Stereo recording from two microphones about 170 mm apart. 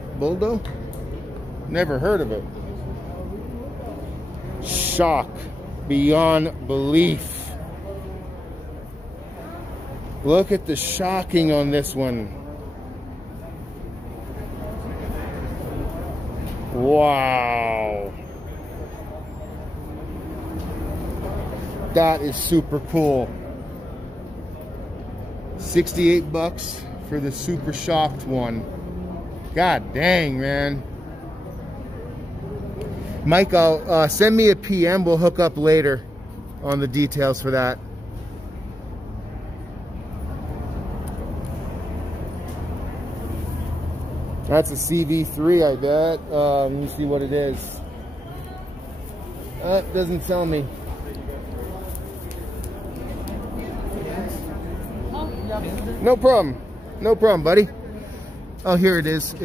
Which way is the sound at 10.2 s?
10° right (ahead or behind).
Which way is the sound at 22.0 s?
15° right (ahead or behind).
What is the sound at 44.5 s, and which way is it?
Speech, 15° right (ahead or behind).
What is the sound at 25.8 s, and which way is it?
Speech, 5° right (ahead or behind).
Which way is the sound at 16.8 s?
10° right (ahead or behind).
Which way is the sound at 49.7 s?
45° right (ahead or behind).